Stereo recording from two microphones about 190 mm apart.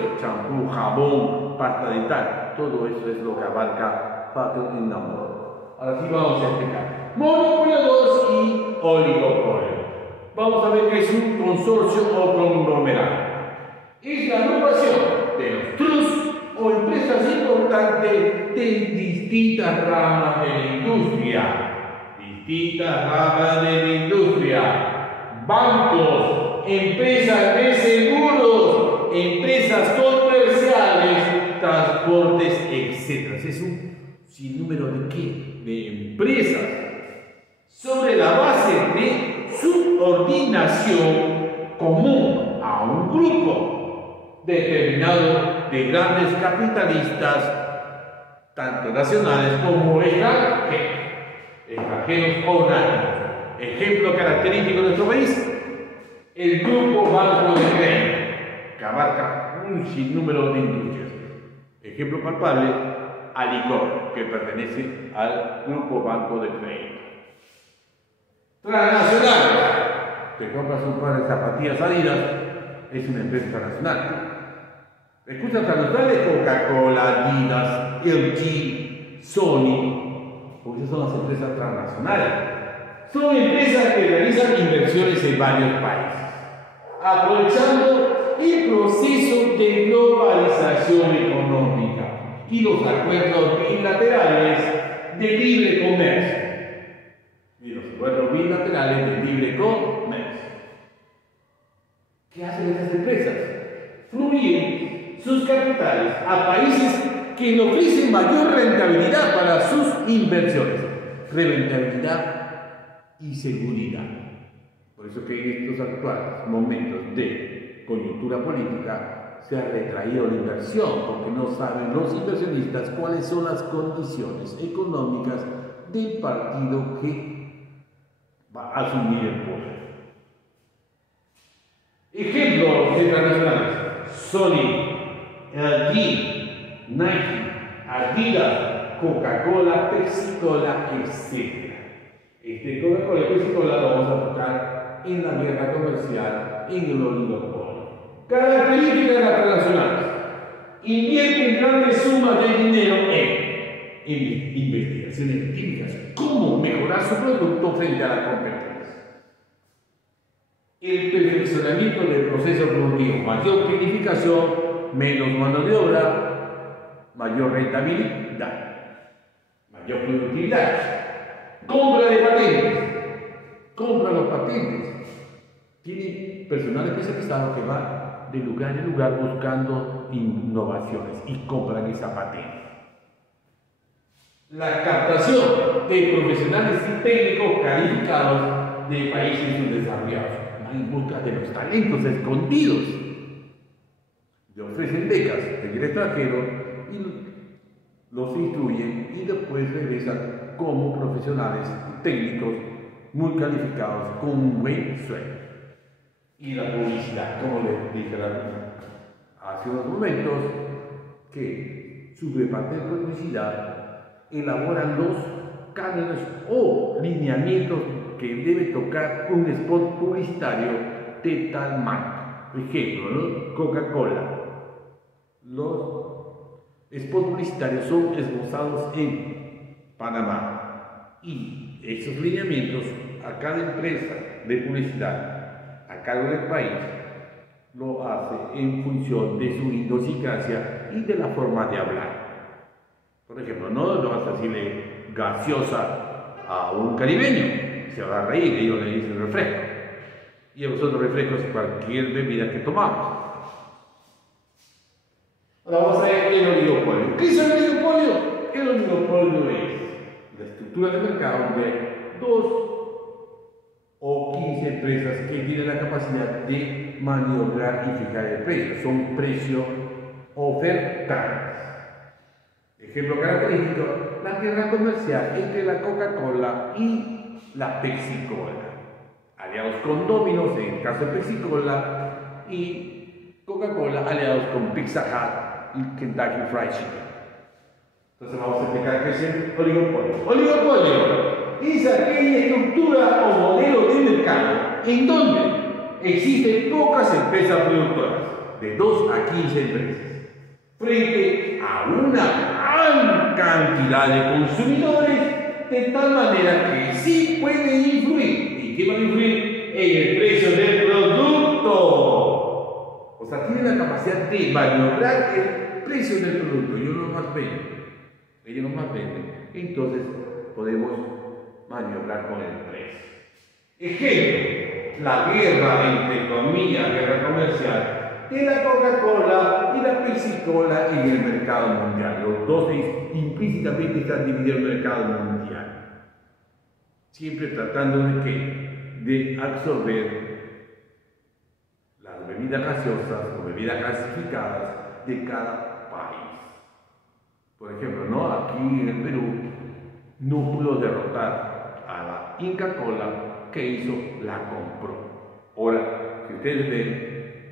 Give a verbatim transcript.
champú, jabón, pasta dental, todo eso es lo que abarca Factor in Number. Ahora sí vamos a explicar. Monopolios y oligopolios. Vamos a ver qué es un consorcio o conglomerado. Es la agrupación de los trusts o empresas importantes de distintas ramas de la industria. Distintas ramas de la industria. Bancos, empresas de seguros, empresas comerciales, transportes, etcétera. Es un sinnúmero de qué? De empresas. Sobre la base de subordinación común a un grupo determinado de grandes capitalistas, tanto nacionales como extranjeros, extranjeros o nativos. Ejemplo característico de nuestro país, el Grupo Banco de Crédito, que abarca un sinnúmero de industrias. Ejemplo palpable, Alicor, que pertenece al Grupo Banco de Crédito. Transnacional, te compras un par de zapatillas Adidas, es una empresa transnacional. Escuchas transnacionales, Coca-Cola, Adidas, L G, Sony, porque esas son las empresas transnacionales. Son empresas que realizan inversiones en varios países, aprovechando el proceso de globalización económica y los acuerdos bilaterales de libre comercio. Y los acuerdos bilaterales de libre comercio. ¿Qué hacen estas empresas? Fluyen sus capitales a países que le ofrecen mayor rentabilidad para sus inversiones. Rentabilidad y seguridad. Por eso que en estos actuales momentos de coyuntura política se ha retraído la inversión, porque no saben los inversionistas cuáles son las condiciones económicas del partido que va a asumir el poder. Ejemplos internacionales: Sony, L G, Nike, Adidas, Coca-Cola, Pepsi-Cola, etcétera. Este Coca-Cola y Pepsi-Cola lo vamos a tocar en la guerra comercial, en el oligopolio. Características transnacionales: invierten grandes sumas de dinero en, en investigaciones científicas, cómo mejorar su producto frente a la competencia. El perfeccionamiento del proceso productivo, mayor planificación, menos mano de obra, mayor rentabilidad, mayor productividad. Compra de patentes, compra los patentes. Tiene personal especializado que va de lugar en lugar buscando innovaciones y compran esa patente. La captación de profesionales y técnicos calificados de países subdesarrollados. Van en busca de los talentos escondidos. Le ofrecen becas en el extranjero y los instruyen y después regresan como profesionales y técnicos muy calificados con un buen sueldo. Y la publicidad, como les dije hace unos momentos, que su parte de publicidad elaboran los cánones o lineamientos que debe tocar un spot publicitario de tal marca. Por ejemplo, ¿no? Coca-Cola. Los spots publicitarios son esbozados en Panamá y esos lineamientos a cada empresa de publicidad a cargo del país lo hace en función de su idiosincrasia y de la forma de hablar. Por ejemplo, no lo vas a decirle gaseosa a un caribeño, se va a reír, ellos le dicen refresco. Y a vosotros refrescos cualquier bebida que tomamos. Ahora vamos a ver el oligopolio. ¿Qué es el oligopolio? El oligopolio es la estructura de mercado de dos o quince empresas que tienen la capacidad de maniobrar y fijar el precio. Son precios ofertantes. Ejemplo característico, la guerra comercial entre la Coca-Cola y la Pepsi-Cola. Aliados con Domino's en el caso de Pepsi-Cola y Coca-Cola aliados con Pizza Hut y Kentucky Fried Chicken. Entonces vamos a explicar qué es el oligopolio. Oligopolio es aquella estructura o modelo de mercado en donde existen pocas empresas productoras, de dos a quince empresas, frente a una gran cantidad de consumidores, de tal manera que sí pueden influir. ¿Y qué van a influir? En el precio del producto. O sea, tienen la capacidad de maniobrar el precio del producto. Ellos no más venden. Ellos no más venden. Entonces, podemos maniobrar con el precio. Ejemplo, la guerra, entre comillas, guerra comercial, de la Coca-Cola y la Pepsi-Cola en el mercado mundial. Los dos implícitamente están divididos en el mercado mundial. Siempre tratando de que de absorber las bebidas gaseosas o bebidas gasificadas de cada país. Por ejemplo, ¿no? Aquí en el Perú no pudo derrotar a la Inca Cola, que hizo, la compró. Ahora, si ustedes ven,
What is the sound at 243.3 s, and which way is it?
A man's voice, centre (ahead or behind).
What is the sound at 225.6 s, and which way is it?
A man's voice, 5° left (ahead or behind).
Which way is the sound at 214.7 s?
15° left (ahead or behind).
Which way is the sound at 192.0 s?
10° left (ahead or behind).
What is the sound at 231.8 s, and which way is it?
A woman's voice, 10° left (ahead or behind).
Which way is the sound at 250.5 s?
5° left (ahead or behind).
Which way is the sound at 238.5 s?
10° left (ahead or behind).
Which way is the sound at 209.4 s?
10° left (ahead or behind).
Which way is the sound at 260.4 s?
20° left (ahead or behind).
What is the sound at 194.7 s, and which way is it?
A man's voice, 15° left (ahead or behind).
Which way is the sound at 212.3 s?
10° left (ahead or behind).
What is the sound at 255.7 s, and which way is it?
Mantra, 20° left (ahead or behind).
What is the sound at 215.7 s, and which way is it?
A woman's voice, 5° left (ahead or behind).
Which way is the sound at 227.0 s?
5° left (ahead or behind).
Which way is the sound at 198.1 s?
15° left (ahead or behind).